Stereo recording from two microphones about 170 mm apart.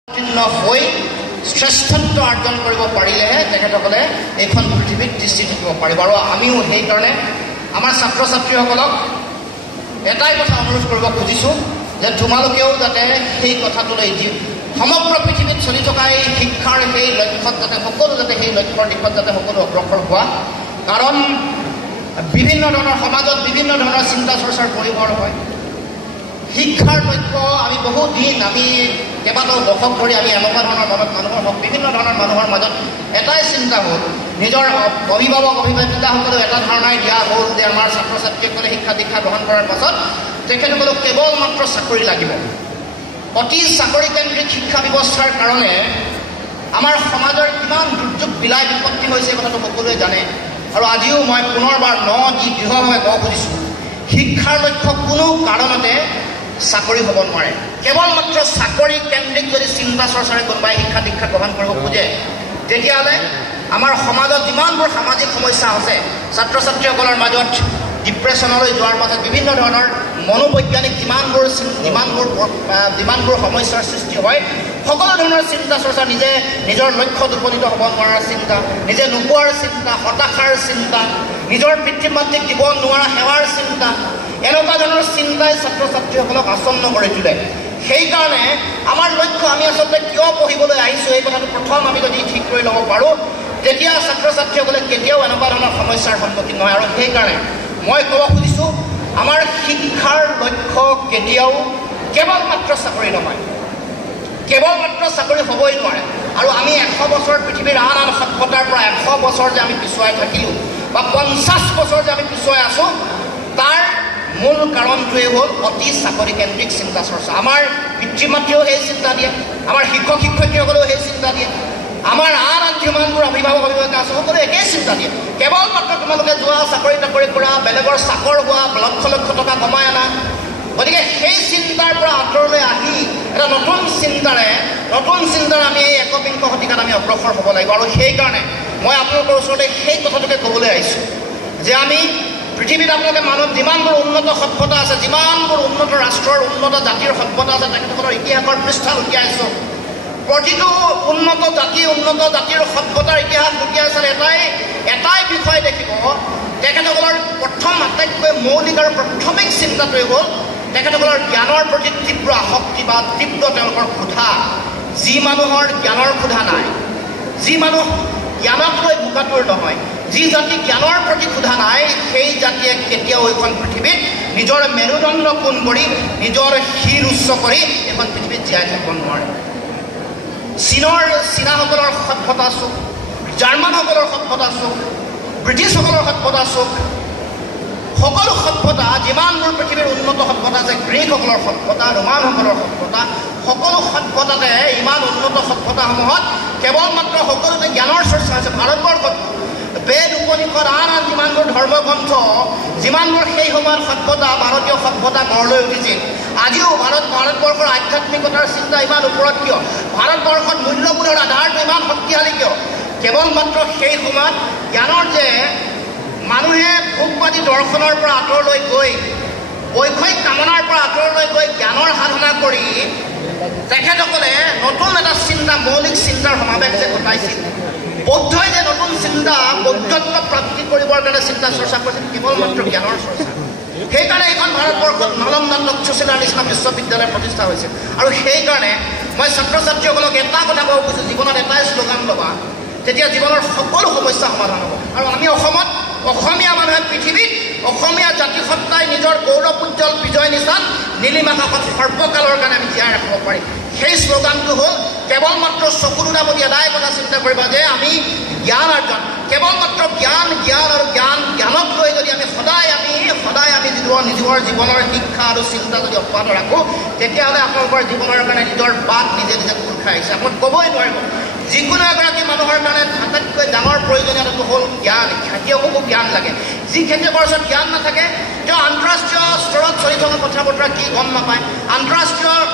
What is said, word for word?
হৈ শ্ৰেষ্ঠত্ব অৰ্জন কৰিব পাৰিলেহে তেখেতসকলে এইখন পৃথিৱীত দৃষ্টি থাকিব পাৰিব। আৰু আমিও সেইকাৰণে আমাৰ ছাত্ৰ ছাত্ৰীসকলক এটাই কথা অনুৰোধ কৰিব খুজিছোঁ যে তোমালোকেও যাতে সেই কথাটোলৈ সমগ্ৰ পৃথিৱীত চলি থকা এই শিক্ষাৰ সেই লক্ষ্যত যাতে সকলো যাতে সেই লক্ষ্যৰ দিশত যাতে সকলো অগ্ৰসৰ হোৱা। কাৰণ বিভিন্ন ধৰণৰ সমাজত বিভিন্ন ধৰণৰ চিন্তা চৰ্চাৰ পৰিসৰ হয়। শিক্ষাৰ লক্ষ্য আমি বহু দিন আমি কেইবাটাও দশক ধৰি আমি এনেকুৱা ধৰণৰ মনত মানুহৰ হওক বিভিন্ন ধৰণৰ মানুহৰ মাজত এটাই চিন্তা হ'ল, নিজৰ অভিভাৱক অভিভাৱিকাসকলেও এটা ধাৰণাই দিয়া হ'ল যে আমাৰ ছাত্ৰ ছাত্ৰীসকলে শিক্ষা দীক্ষা গ্ৰহণ কৰাৰ পাছত তেখেতসকলক কেৱল মাত্ৰ চাকৰি লাগিব। অতি চাকৰিকেন্দ্ৰিক শিক্ষা ব্যৱস্থাৰ কাৰণে আমাৰ সমাজৰ কিমান দুৰ্যোগ বিলাই বিপত্তি হৈছে কথাটো সকলোৱে জানে। আৰু আজিও মই পুনৰবাৰ ন দি দৃঢ়ভাৱে ক'ব খুজিছোঁ, শিক্ষাৰ লক্ষ্য কোনো কাৰণতে চাকৰি হ'ব নোৱাৰে। কেৱল মাত্ৰ চাকৰি কেন্দ্ৰিক যদি চিন্তা চৰ্চাৰে কোনোবাই শিক্ষা দীক্ষা গ্ৰহণ কৰিব খোজে তেতিয়াহ'লে আমাৰ সমাজত যিমানবোৰ সামাজিক সমস্যা আছে, ছাত্ৰ ছাত্ৰীসকলৰ মাজত ডিপ্ৰেশ্যনলৈ যোৱাৰ মাজত বিভিন্ন ধৰণৰ মনোবৈজ্ঞানিক যিমানবোৰ যিমানবোৰ যিমানবোৰ সমস্যাৰ সৃষ্টি হয়, সকলো ধৰণৰ চিন্তা চৰ্চা, নিজে নিজৰ লক্ষ্যত উপনীত হ'ব নোৱাৰাৰ চিন্তা, নিজে নোপোৱাৰ চিন্তা, হতাশাৰ চিন্তা, নিজৰ পিতৃ মাতৃক দিব নোৱাৰা সেৱাৰ চিন্তা, এনেকুৱা ধৰণৰ চিন্তাই ছাত্ৰ ছাত্ৰীসকলক আসন্ন কৰি তোলে। সেইকাৰণে আমাৰ লক্ষ্য আমি আচলতে কিয় পঢ়িবলৈ আহিছোঁ এই কথাটো প্ৰথম আমি যদি ঠিক কৰি ল'ব পাৰোঁ তেতিয়া ছাত্ৰ ছাত্ৰীসকলে কেতিয়াও এনেকুৱা ধৰণৰ সমস্যাৰ সন্মুখীন নহয়। আৰু সেইকাৰণে মই ক'ব খুজিছোঁ, আমাৰ শিক্ষাৰ লক্ষ্য কেতিয়াও কেৱল মাত্ৰ চাকৰি নহয়, কেৱল মাত্ৰ চাকৰি হ'বই নোৱাৰে। আৰু আমি এশ বছৰ পৃথিৱীৰ আন আন সভ্যতাৰ পৰা এশ বছৰ যে আমি পিছুৱাই থাকিলোঁ বা পঞ্চাছ বছৰ যে আমি পিছুৱাই আছোঁ, তাৰ মূল কাৰণটোৱে হ'ল অতি চাকৰিকেন্দ্ৰিক চিন্তা চৰ্চা। আমাৰ পিতৃ মাতৃয়েও সেই চিন্তা দিয়ে, আমাৰ শিক্ষক শিক্ষয়িত্ৰীসকলেও সেই চিন্তা দিয়ে, আমাৰ আন আন যিমানবোৰ অভিভাৱক অভিভাৱিকা আছে সকলোৱে একেই চিন্তা দিয়ে। কেৱল মাত্ৰ তোমালোকে যোৱা, চাকৰি তাকৰি কৰা, বেলেগৰ চাকৰ হোৱা, লক্ষ লক্ষ টকা কমাই আনা। গতিকে সেই চিন্তাৰ পৰা আঁতৰলৈ আহি এটা নতুন চিন্তাৰে নতুন চিন্তাৰে আমি এই একবিংশ শতিকাত আমি অগ্ৰসৰ হ'ব লাগিব। আৰু সেইকাৰণে মই আপোনালোকৰ ওচৰতে সেই কথাটোকে ক'বলৈ আহিছোঁ যে আমি পৃথিৱীত আপোনালোকে মানুহ যিমানবোৰ উন্নত সভ্যতা আছে, যিমানবোৰ উন্নত ৰাষ্ট্ৰৰ উন্নত জাতিৰ সভ্যতা আছে, তেখেতসকলৰ ইতিহাসৰ পৃষ্ঠা লুটিয়াই আছোঁ। প্ৰতিটো উন্নত জাতি উন্নত জাতিৰ সভ্যতাৰ ইতিহাস লুটিয়াই আছে এটাই এটাই বিষয় দেখিব, তেখেতসকলৰ প্ৰথম আটাইতকৈ মৌলিক আৰু প্ৰাথমিক চিন্তাটোৱে হ'ল তেখেতসকলৰ জ্ঞানৰ প্ৰতি তীব্ৰ আসক্তি বা তীব্ৰ তেওঁলোকৰ ক্ষুধা। যি মানুহৰ জ্ঞানৰ ক্ষুধা নাই, যি মানুহ জ্ঞানক লৈ বোকাটোৰ নহয়, যি জাতি জ্ঞানৰ প্ৰতি ক্ষুধা নাই, সেই জাতিয়ে কেতিয়াও এইখন পৃথিৱীত নিজৰ মেৰুদণ্ড পোন কৰি নিজৰ শিৰ উচ্চ কৰি এইখন পৃথিৱীত জীয়াই থাকিব নোৱাৰে। চীনৰ চীনাসকলৰ সভ্যতা চোক, জাৰ্মানসকলৰ সভ্যতা চোক, ব্ৰিটিছসকলৰ সভ্যতা চোক, সকলো সভ্যতা যিমানবোৰ পৃথিৱীৰ উন্নত সভ্যতা আছে, গ্ৰীকসকলৰ সভ্যতা, ৰোমানসকলৰ সভ্যতা, সকলো সভ্যতাতে ইমান উন্নত সভ্যতাসমূহত কেৱল মাত্ৰ সকলোতে জ্ঞানৰ চৰ্চা হৈছে। ভাৰতবৰ্ষত বেদ উপনিষদ আন আন যিমানবোৰ ধৰ্মগ্ৰন্থ, যিমানবোৰ সেই সময়ত সভ্যতা ভাৰতীয় সভ্যতা গঢ় লৈ উঠিছিল, আজিও ভাৰত ভাৰতবৰ্ষৰ আধ্যাত্মিকতাৰ চিন্তা ইমান ওপৰত কিয়, ভাৰতবৰ্ষত মূল্যবোধৰ আধাৰটো ইমান শক্তিশালী কিয়? কেৱল মাত্ৰ সেই সময়ত জ্ঞানৰ যে মানুহে ভোগবাদী দৰ্শনৰ পৰা আঁতৰলৈ গৈ বৈষয়িক কামনাৰ পৰা আঁতৰলৈ গৈ জ্ঞানৰ সাধনা কৰি তেখেতসকলে নতুন এটা চিন্তা, মৌলিক চিন্তাৰ সমাৱেশ যে ঘটাইছিল। বৌদ্ধই যে নতুন চিন্তা বৌদ্ধত্ব প্ৰাপ্তি কৰিবৰ কাৰণে চিন্তা চৰ্চা কৰিছিল, কেৱল মাত্ৰ জ্ঞানৰ চৰ্চা। সেইকাৰণে এইখন ভাৰতবৰ্ষত নালন্দা তক্ষশিলাৰ নিচিনা বিশ্ববিদ্যালয় প্ৰতিষ্ঠা হৈছিল। আৰু সেইকাৰণে মই ছাত্ৰ ছাত্ৰীসকলক এটা কথা ক'ব খুজিছোঁ, জীৱনত এটাই শ্লোগান ল'বা, তেতিয়া জীৱনৰ সকলো সমস্যা সমাধান হ'ব। আৰু আমি অসমত অসমীয়া মানুহে পৃথিৱীত অসমীয়া জাতিসত্তাই নিজৰ গৌৰৱ উজ্জ্বল বিজয় নিচান নীলিমাকাশত সৰ্বকালৰ কাৰণে আমি জীয়াই ৰাখিব পাৰিম। সেই শ্লোগানটো হ'ল কেৱল মাত্ৰ চকু দুটামতি এটাই কথা চিন্তা কৰিবা যে আমি জ্ঞান অৰ্জন, কেৱল মাত্ৰ জ্ঞান জ্ঞান আৰু জ্ঞান জ্ঞানক লৈ যদি আমি সদায় আমি সদায় আমি নিজৰ নিজৰ জীৱনৰ শিক্ষা আৰু চিন্তা যদি অব্যাহত ৰাখোঁ, তেতিয়াহ'লে আপোনালোকৰ জীৱনৰ কাৰণে নিজৰ বাট নিজে নিজে খোল খাই আহিছে। আপোনাক ক'বই নোৱাৰিব যিকোনো এগৰাকী মানুহৰ কাৰণে আটাইতকৈ ডাঙৰ প্ৰয়োজনীয়তাটো হ'ল জ্ঞান। খেতিয়ককো জ্ঞান লাগে। যি খেতিয়কৰ ওচৰত জ্ঞান নাথাকে, তেওঁ আন্তঃৰাষ্ট্ৰীয় স্তৰত চলি থকা কথা বতৰা কি গম নাপায়, আন্তঃৰাষ্ট্ৰীয়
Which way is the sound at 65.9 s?
15° left (ahead or behind).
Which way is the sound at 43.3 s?
25° left (ahead or behind).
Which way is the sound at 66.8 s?
5° left (ahead or behind).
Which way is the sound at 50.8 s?
20° left (ahead or behind).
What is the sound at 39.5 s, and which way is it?
A man's voice, 25° left (ahead or behind).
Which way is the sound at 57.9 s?
15° left (ahead or behind).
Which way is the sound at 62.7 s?
15° left (ahead or behind).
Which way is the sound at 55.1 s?
20° left (ahead or behind).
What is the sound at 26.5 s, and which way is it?
A man's voice, 25° left (ahead or behind).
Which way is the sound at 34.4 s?
25° left (ahead or behind).